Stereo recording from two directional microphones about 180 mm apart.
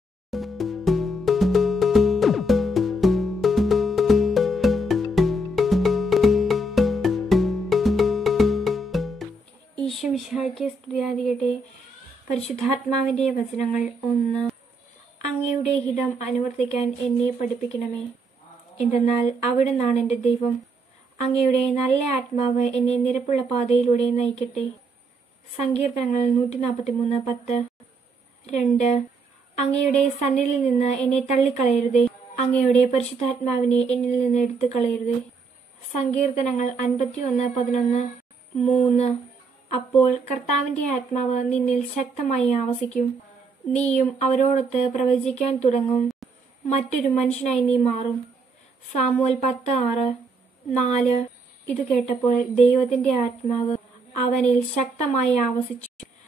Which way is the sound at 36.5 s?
40° left (ahead or behind).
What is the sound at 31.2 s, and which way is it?
A woman's voice, 40° left (ahead or behind).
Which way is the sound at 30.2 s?
40° left (ahead or behind).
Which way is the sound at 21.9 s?
40° left (ahead or behind).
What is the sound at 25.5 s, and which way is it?
A woman's voice, 40° left (ahead or behind).